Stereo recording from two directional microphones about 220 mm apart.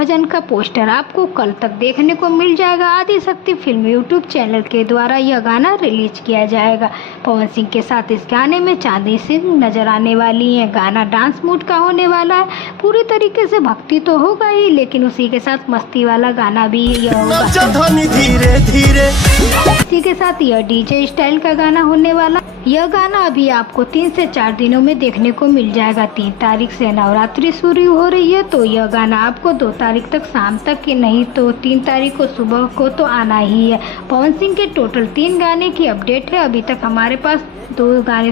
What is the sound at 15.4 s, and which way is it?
A woman's voice, 50° left (ahead or behind).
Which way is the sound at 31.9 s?
45° left (ahead or behind).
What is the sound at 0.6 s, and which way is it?
A woman's voice, 50° left (ahead or behind).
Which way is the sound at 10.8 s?
55° left (ahead or behind).